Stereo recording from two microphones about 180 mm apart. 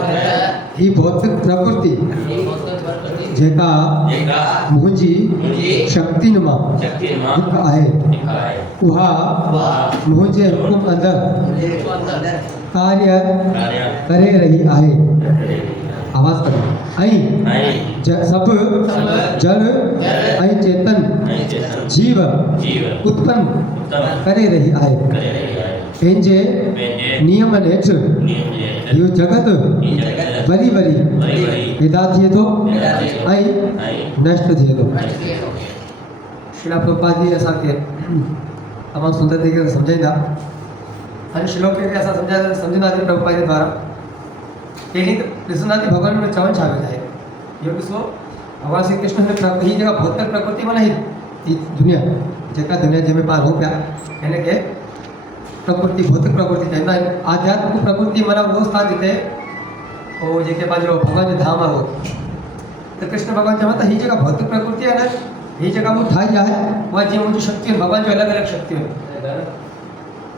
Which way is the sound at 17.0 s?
70° left (ahead or behind).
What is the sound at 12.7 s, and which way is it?
A man's voice, 65° left (ahead or behind).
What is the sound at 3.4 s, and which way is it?
A man's voice, 70° left (ahead or behind).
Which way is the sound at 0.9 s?
65° left (ahead or behind).